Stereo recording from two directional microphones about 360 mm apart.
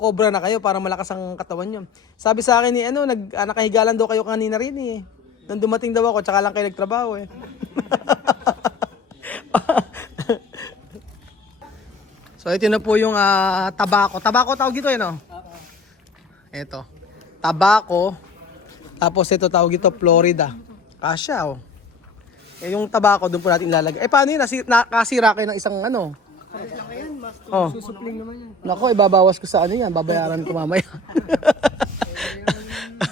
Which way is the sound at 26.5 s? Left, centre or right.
Left.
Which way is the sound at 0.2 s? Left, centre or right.
Centre.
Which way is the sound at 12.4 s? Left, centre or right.
Centre.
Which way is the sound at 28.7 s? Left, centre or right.
Centre.